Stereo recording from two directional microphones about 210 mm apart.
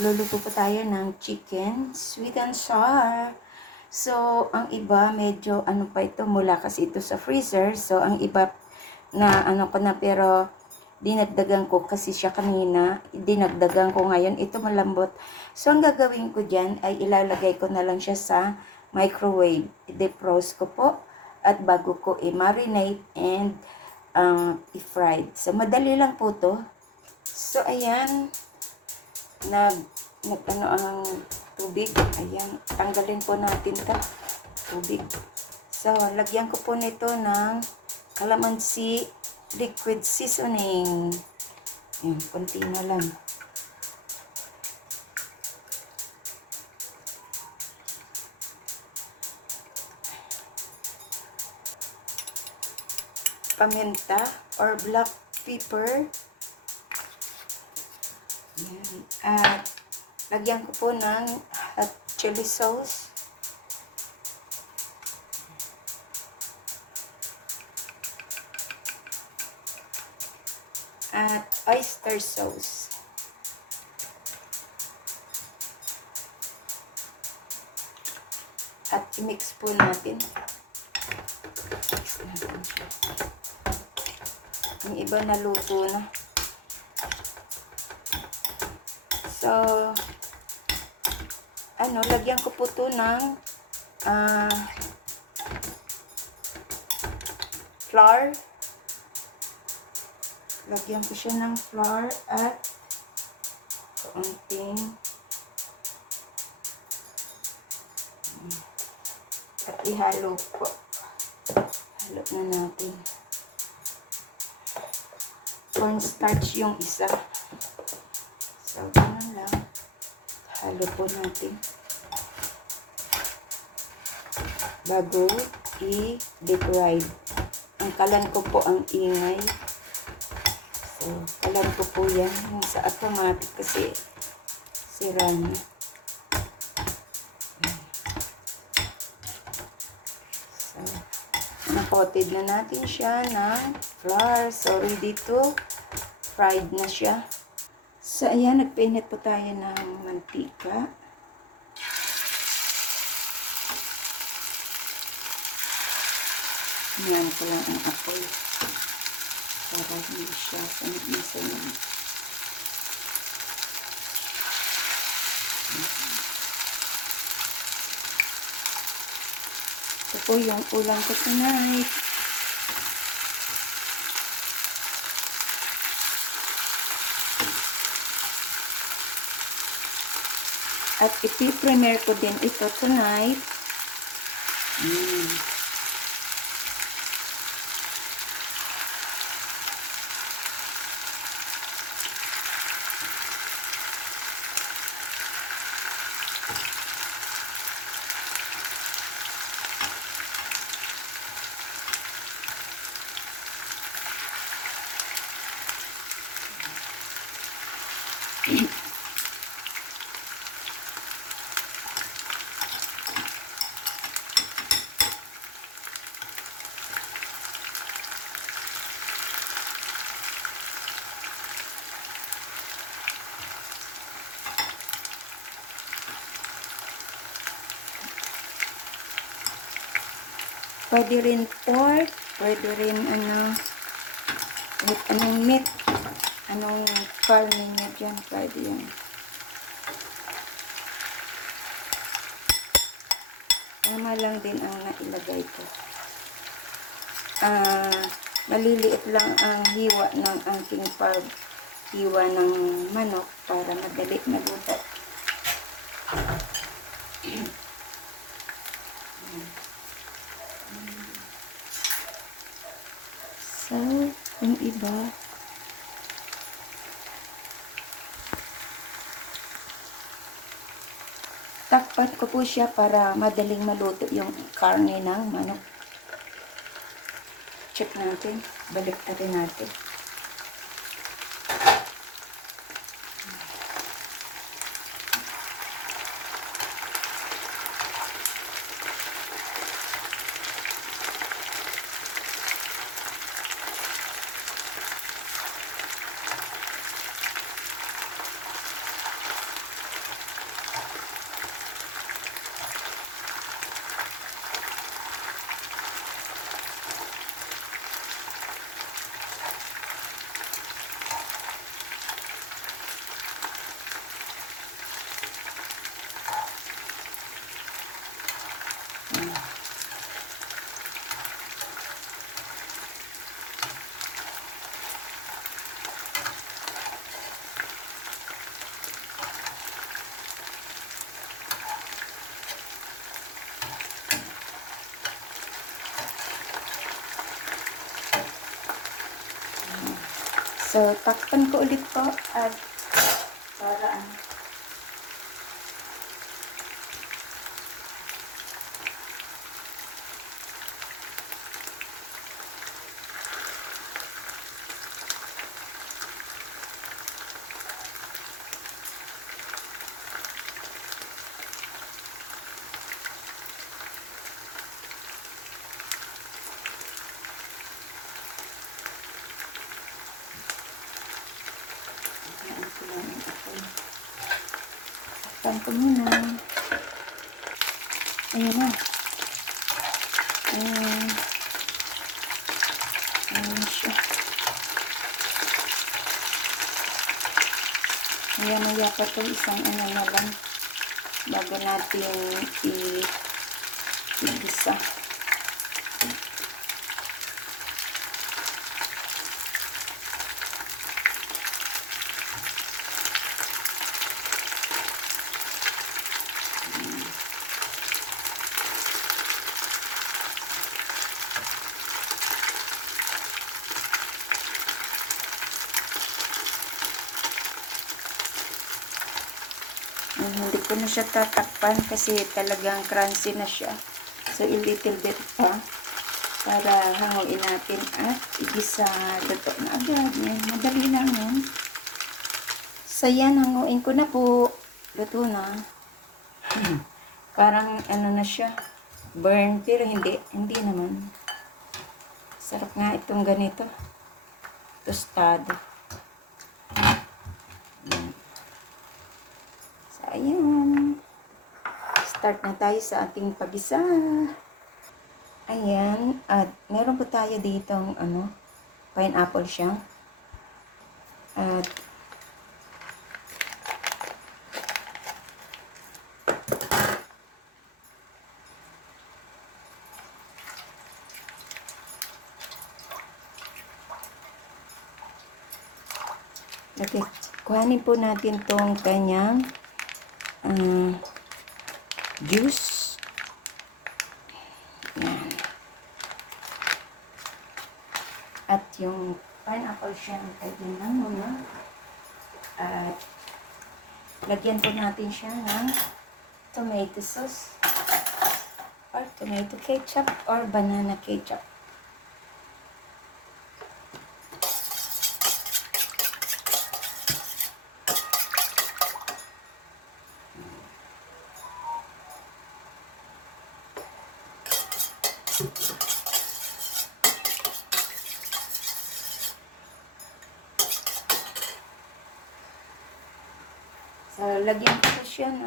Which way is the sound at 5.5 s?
20° left (ahead or behind).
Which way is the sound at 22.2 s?
20° left (ahead or behind).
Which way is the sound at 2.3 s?
25° left (ahead or behind).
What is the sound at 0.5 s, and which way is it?
Speech, 15° left (ahead or behind).